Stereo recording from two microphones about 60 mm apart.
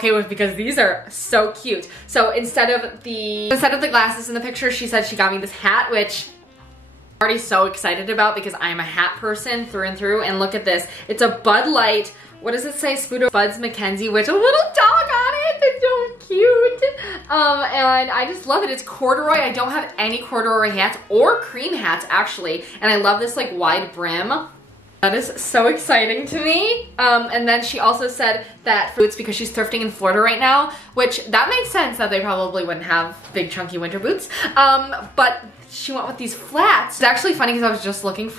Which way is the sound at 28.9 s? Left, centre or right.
Centre.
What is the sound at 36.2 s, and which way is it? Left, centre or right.
A woman's voice, centre.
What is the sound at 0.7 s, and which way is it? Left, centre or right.
A woman's voice, left.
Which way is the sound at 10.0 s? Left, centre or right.
Centre.